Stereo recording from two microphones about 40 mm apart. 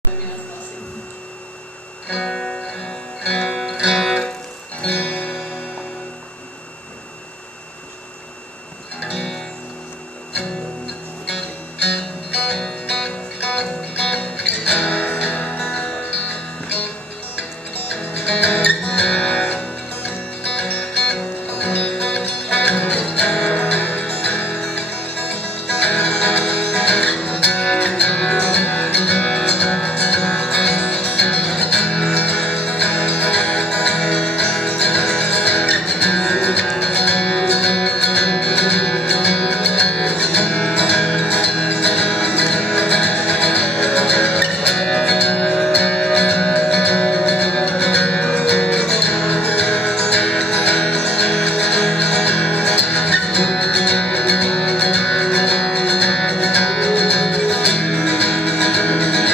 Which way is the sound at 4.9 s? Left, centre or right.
Left.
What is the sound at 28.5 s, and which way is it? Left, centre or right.
Music, left.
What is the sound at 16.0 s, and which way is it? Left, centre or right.
Music, left.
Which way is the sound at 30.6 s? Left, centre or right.
Left.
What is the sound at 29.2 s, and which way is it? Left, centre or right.
Music, left.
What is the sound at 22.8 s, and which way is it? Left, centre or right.
Music, left.